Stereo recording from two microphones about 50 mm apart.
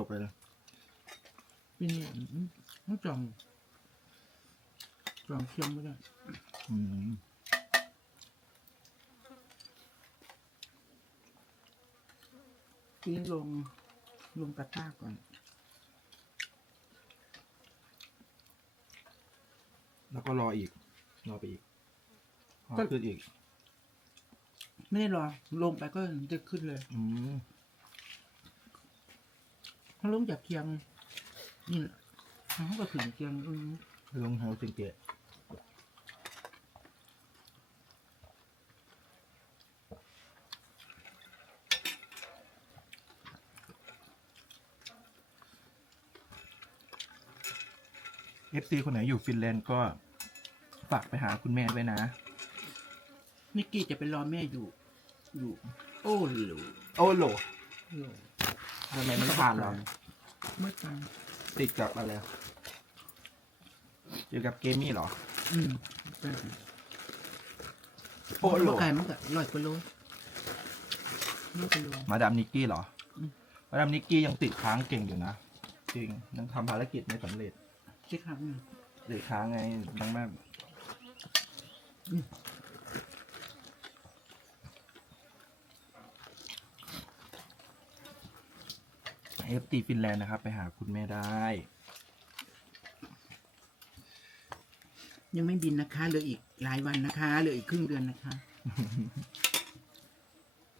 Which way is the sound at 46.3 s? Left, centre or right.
Left.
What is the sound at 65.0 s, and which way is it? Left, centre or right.
Speech, left.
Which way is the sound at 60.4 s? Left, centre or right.
Left.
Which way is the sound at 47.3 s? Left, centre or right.
Left.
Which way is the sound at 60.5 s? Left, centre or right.
Left.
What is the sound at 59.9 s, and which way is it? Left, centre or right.
Dog, left.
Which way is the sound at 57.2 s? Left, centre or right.
Left.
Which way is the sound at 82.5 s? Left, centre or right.
Left.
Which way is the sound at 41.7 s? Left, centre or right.
Centre.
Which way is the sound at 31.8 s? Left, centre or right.
Centre.